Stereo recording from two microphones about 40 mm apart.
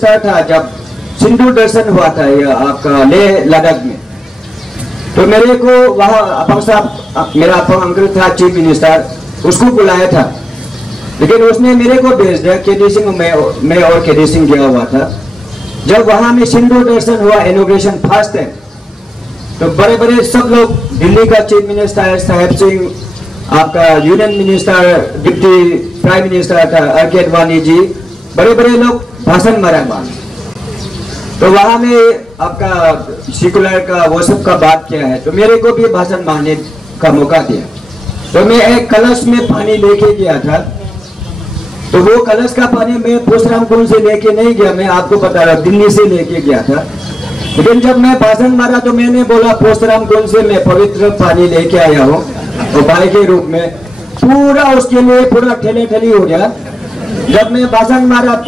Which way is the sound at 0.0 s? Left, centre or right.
Centre.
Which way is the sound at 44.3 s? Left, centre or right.
Centre.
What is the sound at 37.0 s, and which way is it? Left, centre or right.
A man's voice, centre.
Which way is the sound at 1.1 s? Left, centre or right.
Centre.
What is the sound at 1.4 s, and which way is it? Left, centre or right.
A man's voice, left.